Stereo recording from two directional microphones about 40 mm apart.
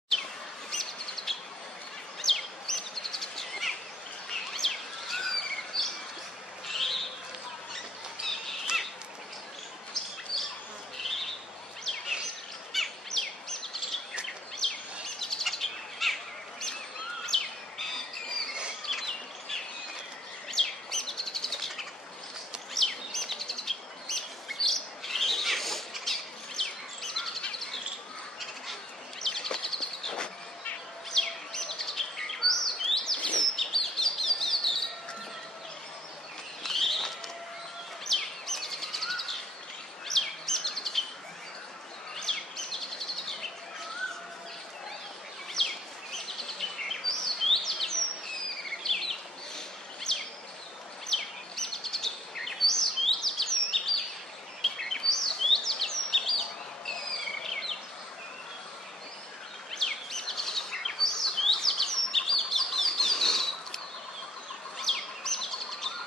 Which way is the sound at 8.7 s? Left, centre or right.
Centre.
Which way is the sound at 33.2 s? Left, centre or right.
Left.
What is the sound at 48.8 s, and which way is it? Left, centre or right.
Bird, centre.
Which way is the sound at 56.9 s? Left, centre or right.
Centre.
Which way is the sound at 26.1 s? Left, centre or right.
Centre.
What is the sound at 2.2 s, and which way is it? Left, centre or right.
Bird vocalization, centre.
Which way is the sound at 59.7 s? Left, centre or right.
Centre.